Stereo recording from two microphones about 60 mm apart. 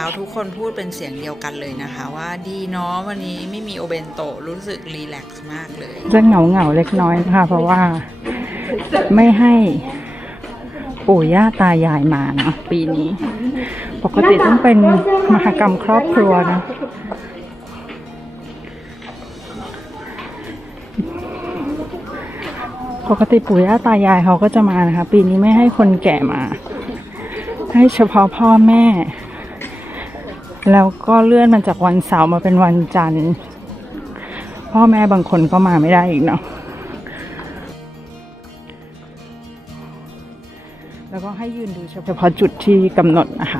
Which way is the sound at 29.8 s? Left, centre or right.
Right.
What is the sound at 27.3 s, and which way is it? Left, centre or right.
Dog, right.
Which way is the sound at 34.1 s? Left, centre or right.
Right.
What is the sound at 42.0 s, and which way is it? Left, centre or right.
Speech, right.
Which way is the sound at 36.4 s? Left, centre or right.
Right.